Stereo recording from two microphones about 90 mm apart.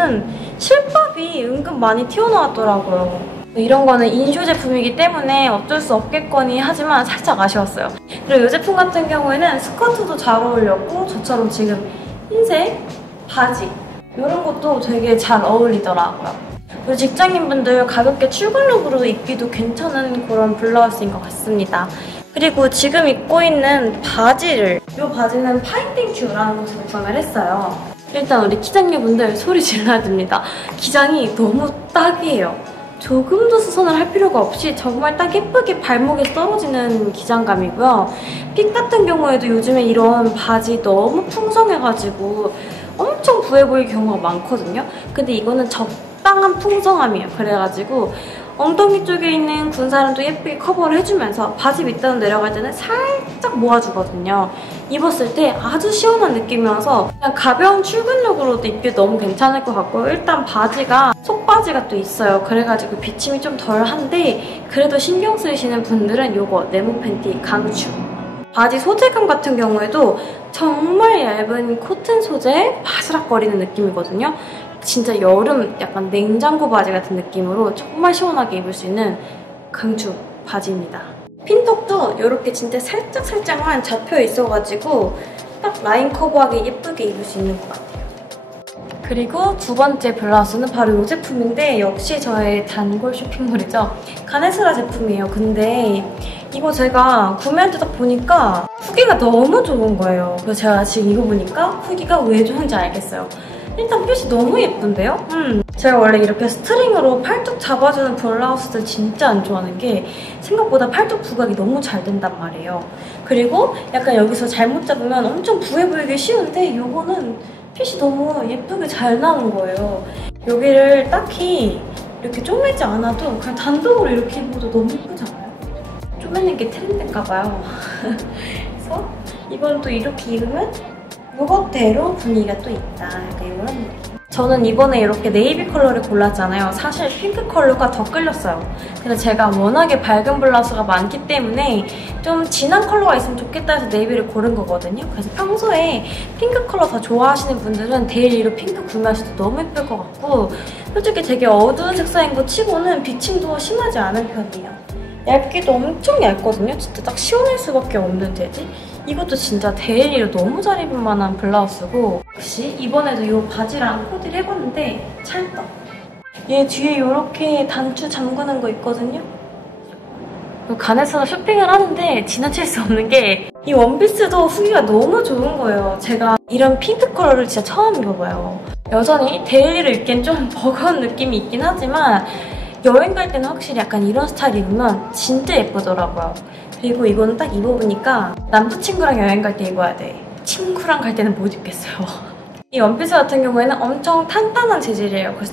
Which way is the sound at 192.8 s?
10° right (ahead or behind).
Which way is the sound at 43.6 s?
10° right (ahead or behind).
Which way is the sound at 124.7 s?
25° right (ahead or behind).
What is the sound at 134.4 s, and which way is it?
A woman's voice, 15° right (ahead or behind).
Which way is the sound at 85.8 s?
5° right (ahead or behind).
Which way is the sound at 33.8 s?
10° right (ahead or behind).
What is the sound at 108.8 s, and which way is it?
A woman's voice, 10° right (ahead or behind).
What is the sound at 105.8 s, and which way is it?
A woman's voice, 15° right (ahead or behind).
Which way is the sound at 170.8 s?
5° right (ahead or behind).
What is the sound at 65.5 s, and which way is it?
A woman's voice, 15° right (ahead or behind).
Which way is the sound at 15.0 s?
10° right (ahead or behind).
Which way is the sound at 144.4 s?
20° right (ahead or behind).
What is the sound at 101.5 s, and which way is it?
A woman's voice, 5° right (ahead or behind).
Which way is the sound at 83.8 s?
5° right (ahead or behind).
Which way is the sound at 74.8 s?
10° right (ahead or behind).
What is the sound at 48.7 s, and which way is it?
Speech, 5° right (ahead or behind).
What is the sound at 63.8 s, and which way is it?
Speech, 10° right (ahead or behind).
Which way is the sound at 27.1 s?
Centre (ahead or behind).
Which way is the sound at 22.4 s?
5° right (ahead or behind).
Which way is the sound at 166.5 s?
15° right (ahead or behind).